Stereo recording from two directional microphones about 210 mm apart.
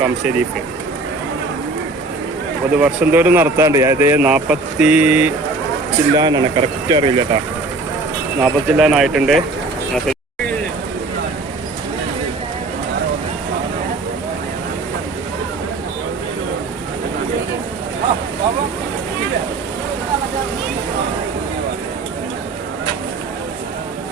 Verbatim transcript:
Farm Sharif അത് വർഷം തോറും നടത്താണ്ട്. അതായത് നാൽപ്പത്തി ചില്ലാനാണ്, കറക്റ്റ് അറിയില്ല കേട്ടോ. നാൽപ്പത്തി ചില്ലാനായിട്ടുണ്ട്.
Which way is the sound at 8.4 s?
5° right (ahead or behind).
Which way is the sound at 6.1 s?
20° right (ahead or behind).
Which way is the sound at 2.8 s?
10° right (ahead or behind).